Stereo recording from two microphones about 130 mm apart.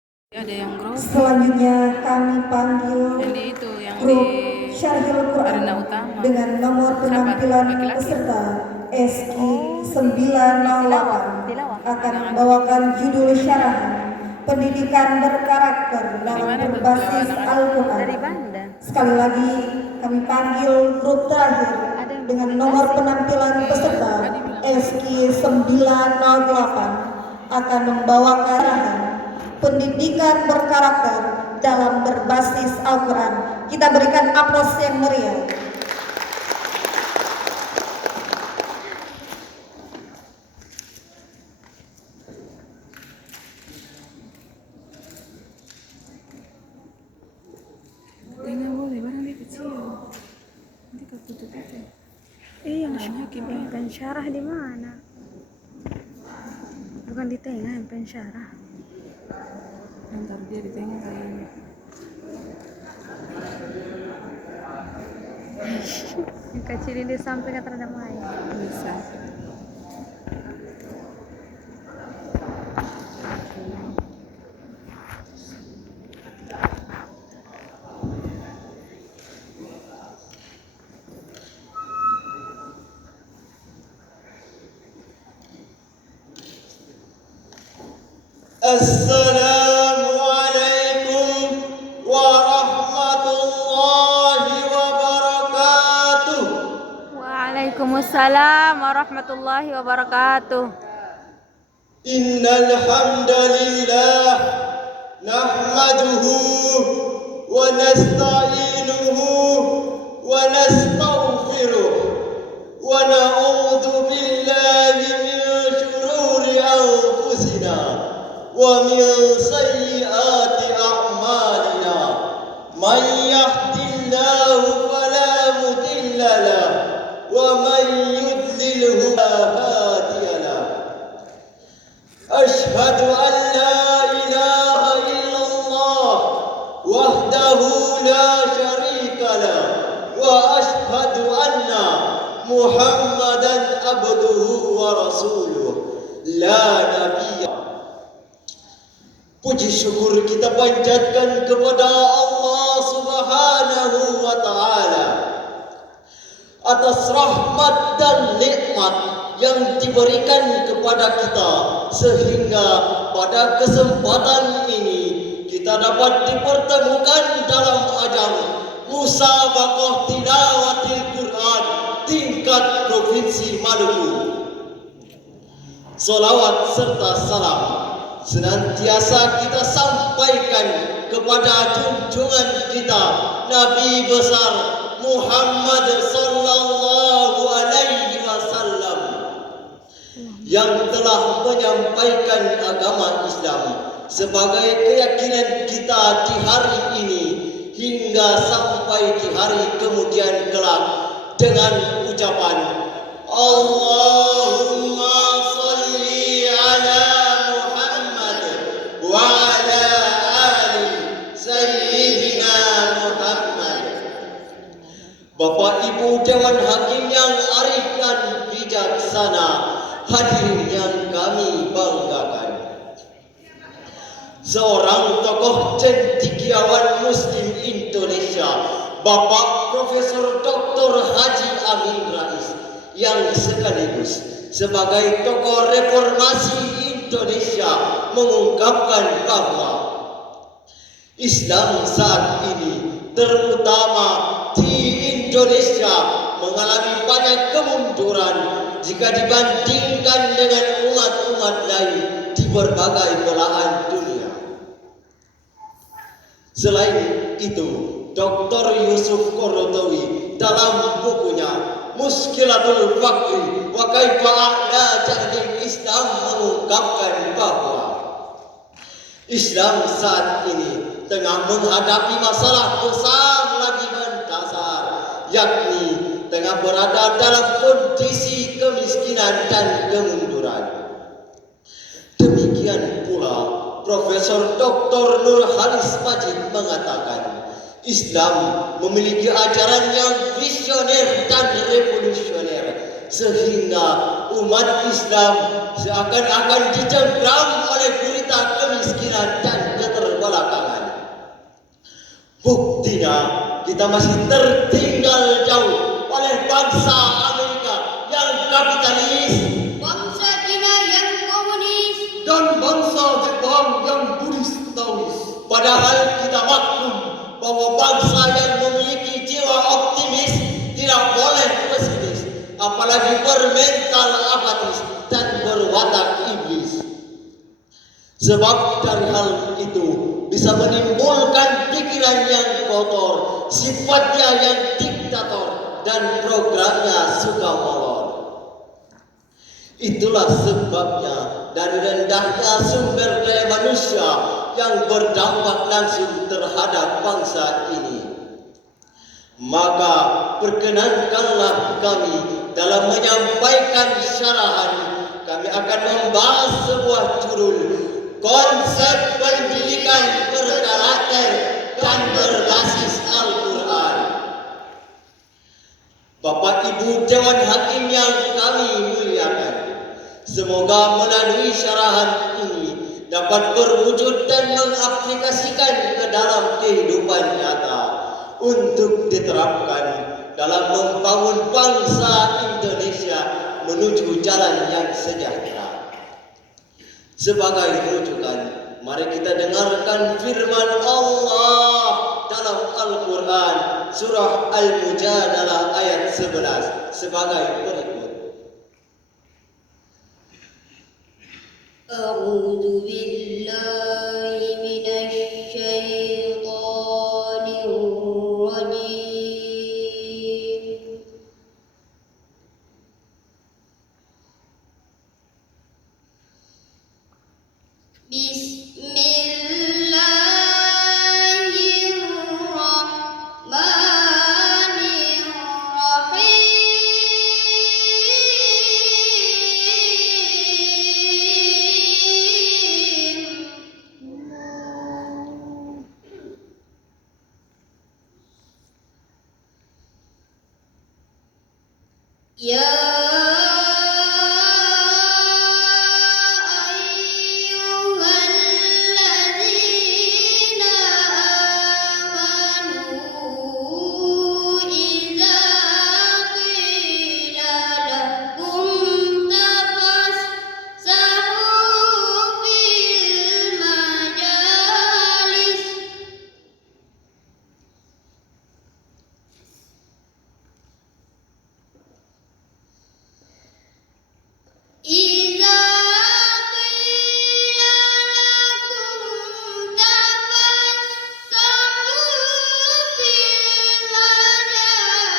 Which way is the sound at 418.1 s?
50° right (ahead or behind).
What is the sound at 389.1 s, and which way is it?
Mantra, 55° right (ahead or behind).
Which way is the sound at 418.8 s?
50° right (ahead or behind).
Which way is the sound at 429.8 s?
50° right (ahead or behind).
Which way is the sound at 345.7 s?
55° right (ahead or behind).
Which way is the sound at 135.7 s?
50° right (ahead or behind).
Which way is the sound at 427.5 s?
50° right (ahead or behind).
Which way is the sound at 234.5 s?
50° right (ahead or behind).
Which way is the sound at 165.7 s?
50° right (ahead or behind).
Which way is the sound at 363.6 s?
50° right (ahead or behind).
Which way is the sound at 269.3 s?
55° right (ahead or behind).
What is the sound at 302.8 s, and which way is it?
Speech, 50° right (ahead or behind).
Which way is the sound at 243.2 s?
50° right (ahead or behind).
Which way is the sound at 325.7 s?
50° right (ahead or behind).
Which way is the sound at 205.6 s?
50° right (ahead or behind).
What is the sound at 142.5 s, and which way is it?
A capella, 55° right (ahead or behind).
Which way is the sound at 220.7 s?
55° right (ahead or behind).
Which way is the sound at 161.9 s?
45° right (ahead or behind).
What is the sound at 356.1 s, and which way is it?
A man's voice, 55° right (ahead or behind).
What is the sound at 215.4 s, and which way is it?
Music, 55° right (ahead or behind).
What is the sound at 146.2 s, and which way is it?
A capella, 50° right (ahead or behind).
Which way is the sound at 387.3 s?
50° right (ahead or behind).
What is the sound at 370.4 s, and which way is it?
Chant, 55° right (ahead or behind).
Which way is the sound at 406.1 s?
50° right (ahead or behind).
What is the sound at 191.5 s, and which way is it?
A man's voice, 50° right (ahead or behind).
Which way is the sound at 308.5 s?
50° right (ahead or behind).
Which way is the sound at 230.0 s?
55° right (ahead or behind).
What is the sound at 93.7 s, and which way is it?
Chant, 50° right (ahead or behind).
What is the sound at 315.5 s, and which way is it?
Music, 50° right (ahead or behind).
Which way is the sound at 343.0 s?
55° right (ahead or behind).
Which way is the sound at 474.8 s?
50° right (ahead or behind).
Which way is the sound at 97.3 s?
10° right (ahead or behind).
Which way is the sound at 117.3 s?
50° right (ahead or behind).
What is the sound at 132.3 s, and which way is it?
Chant, 50° right (ahead or behind).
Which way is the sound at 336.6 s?
55° right (ahead or behind).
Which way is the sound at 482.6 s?
50° right (ahead or behind).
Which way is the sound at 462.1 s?
50° right (ahead or behind).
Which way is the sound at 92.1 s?
50° right (ahead or behind).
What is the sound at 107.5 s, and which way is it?
Chant, 45° right (ahead or behind).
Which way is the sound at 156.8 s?
50° right (ahead or behind).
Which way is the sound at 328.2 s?
55° right (ahead or behind).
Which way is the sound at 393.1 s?
50° right (ahead or behind).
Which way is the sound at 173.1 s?
50° right (ahead or behind).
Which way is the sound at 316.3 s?
50° right (ahead or behind).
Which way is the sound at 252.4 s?
50° right (ahead or behind).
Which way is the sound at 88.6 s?
50° right (ahead or behind).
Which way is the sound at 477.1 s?
50° right (ahead or behind).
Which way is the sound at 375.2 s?
50° right (ahead or behind).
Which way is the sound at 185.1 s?
55° right (ahead or behind).